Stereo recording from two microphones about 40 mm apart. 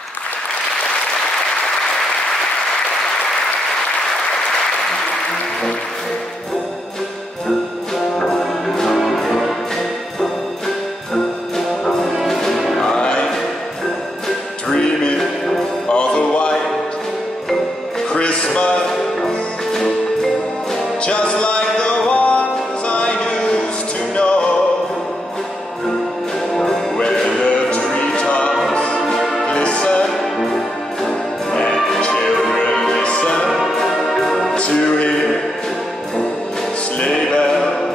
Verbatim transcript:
Just like the ones I used to know, where the treetops glisten and children listen to hear sleigh bells.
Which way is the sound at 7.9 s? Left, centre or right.
Centre.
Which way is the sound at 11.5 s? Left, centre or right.
Centre.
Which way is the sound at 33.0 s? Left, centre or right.
Left.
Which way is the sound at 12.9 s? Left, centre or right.
Left.